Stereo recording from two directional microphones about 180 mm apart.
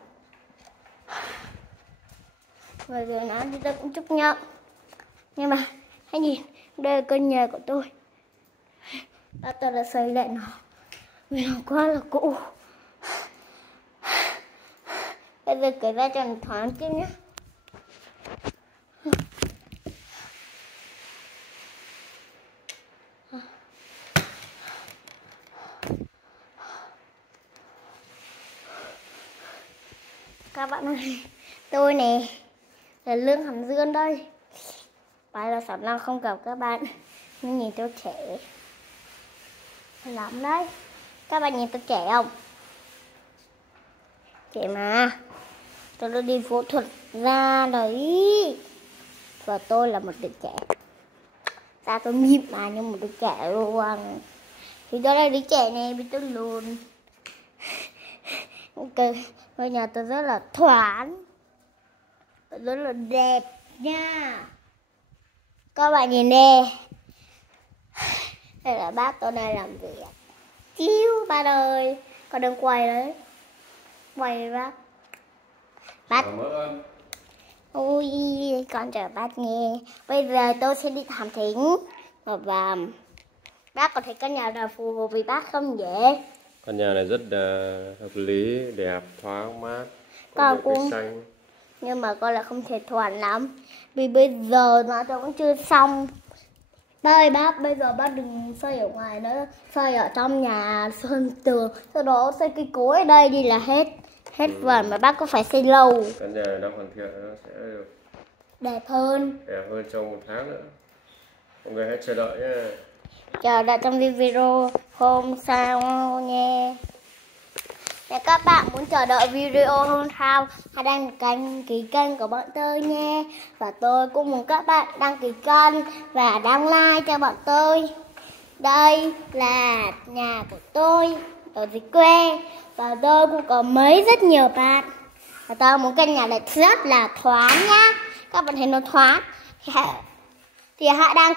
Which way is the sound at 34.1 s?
5° left (ahead or behind).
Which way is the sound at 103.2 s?
30° left (ahead or behind).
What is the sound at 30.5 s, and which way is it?
Speech, 5° left (ahead or behind).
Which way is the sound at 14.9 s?
10° right (ahead or behind).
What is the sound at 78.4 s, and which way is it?
A woman's voice, centre (ahead or behind).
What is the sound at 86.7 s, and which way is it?
Speech, 30° right (ahead or behind).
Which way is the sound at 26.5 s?
25° left (ahead or behind).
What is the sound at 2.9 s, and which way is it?
Speech, 20° right (ahead or behind).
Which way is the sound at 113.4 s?
25° right (ahead or behind).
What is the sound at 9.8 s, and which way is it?
Speech, 15° left (ahead or behind).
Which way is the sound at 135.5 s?
25° right (ahead or behind).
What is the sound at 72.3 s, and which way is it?
Speech, 15° right (ahead or behind).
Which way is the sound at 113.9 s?
45° right (ahead or behind).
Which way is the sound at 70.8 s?
10° right (ahead or behind).